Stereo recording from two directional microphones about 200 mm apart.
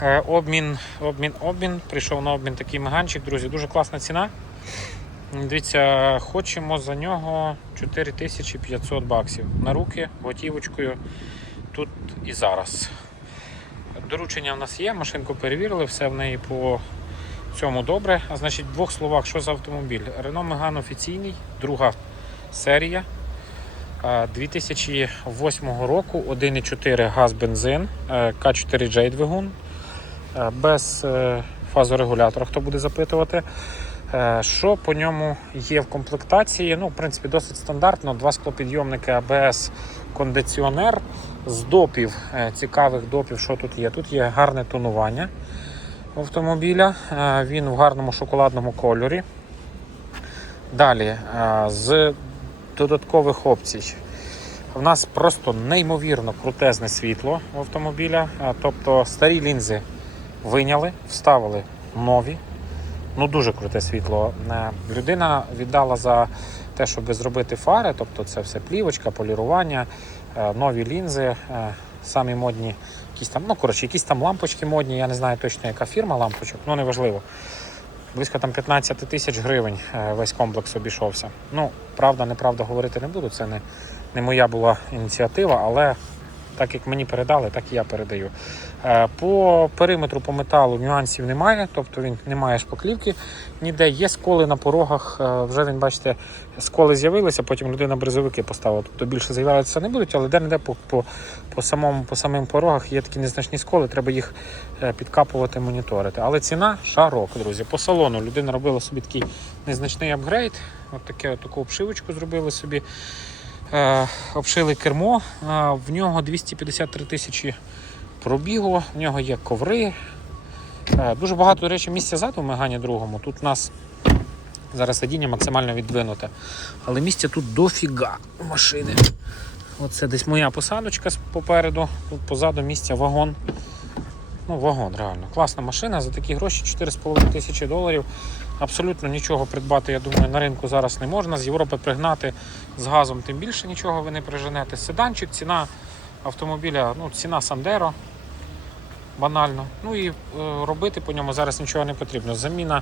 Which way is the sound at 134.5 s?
5° left (ahead or behind).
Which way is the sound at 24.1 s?
5° left (ahead or behind).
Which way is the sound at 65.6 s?
15° right (ahead or behind).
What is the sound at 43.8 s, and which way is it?
Speech, 15° right (ahead or behind).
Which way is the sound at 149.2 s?
10° right (ahead or behind).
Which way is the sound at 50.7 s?
15° right (ahead or behind).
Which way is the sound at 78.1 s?
15° right (ahead or behind).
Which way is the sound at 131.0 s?
10° left (ahead or behind).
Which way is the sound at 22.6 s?
5° left (ahead or behind).